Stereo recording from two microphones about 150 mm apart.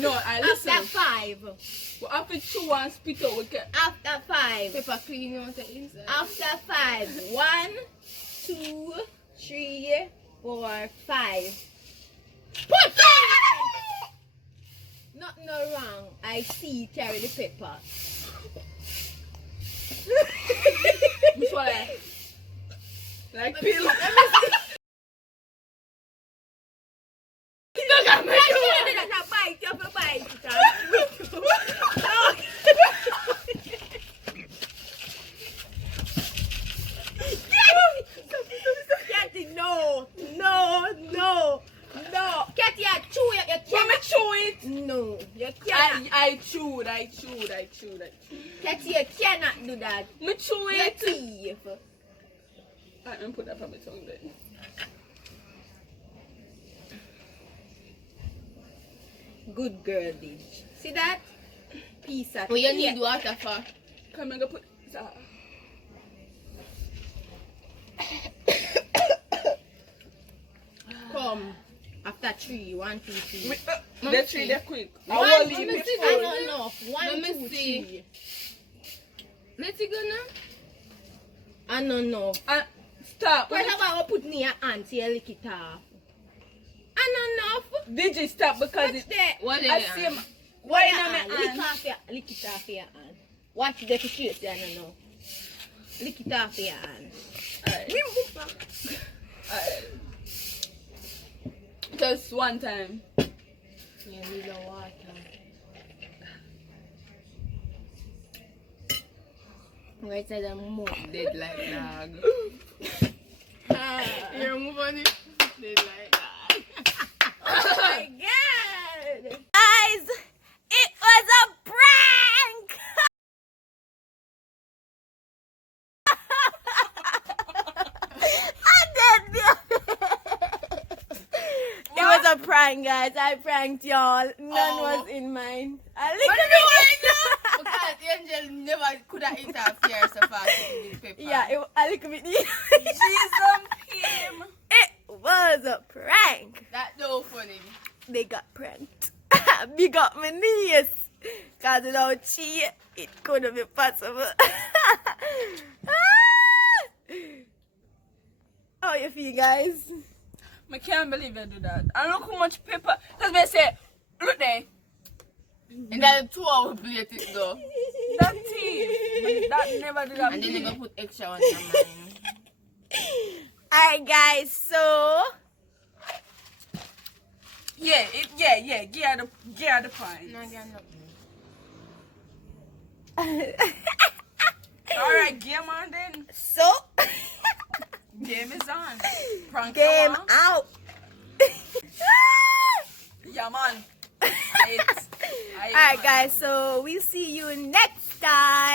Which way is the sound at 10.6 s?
Centre (ahead or behind).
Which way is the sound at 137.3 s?
15° left (ahead or behind).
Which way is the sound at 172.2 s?
60° left (ahead or behind).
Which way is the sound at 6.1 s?
10° right (ahead or behind).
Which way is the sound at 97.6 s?
5° left (ahead or behind).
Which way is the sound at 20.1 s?
5° right (ahead or behind).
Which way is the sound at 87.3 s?
5° right (ahead or behind).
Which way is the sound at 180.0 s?
Centre (ahead or behind).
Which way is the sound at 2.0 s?
5° left (ahead or behind).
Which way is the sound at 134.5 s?
Centre (ahead or behind).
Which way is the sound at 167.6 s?
50° left (ahead or behind).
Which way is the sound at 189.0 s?
20° left (ahead or behind).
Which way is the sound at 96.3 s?
10° right (ahead or behind).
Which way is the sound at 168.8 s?
50° left (ahead or behind).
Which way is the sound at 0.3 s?
10° right (ahead or behind).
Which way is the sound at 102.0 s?
10° left (ahead or behind).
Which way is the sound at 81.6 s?
5° right (ahead or behind).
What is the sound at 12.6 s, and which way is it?
Speech, 5° right (ahead or behind).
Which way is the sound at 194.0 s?
15° left (ahead or behind).